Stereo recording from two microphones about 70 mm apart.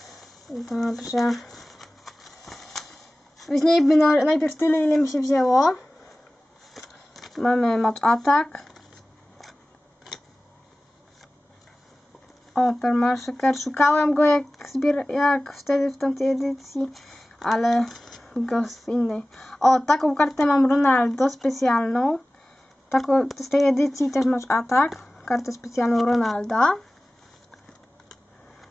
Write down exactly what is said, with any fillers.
Dobrze. Weźmiemy na, najpierw tyle, ile mi się wzięło. Mamy match attack. O, Permarshaker. Szukałem go jak, zbier jak wtedy w tamtej edycji, ale go z innej. O, taką kartę mam Ronaldo specjalną. Taką, z tej edycji też masz atak. Kartę specjalną Ronalda.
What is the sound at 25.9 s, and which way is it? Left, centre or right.
Speech, centre.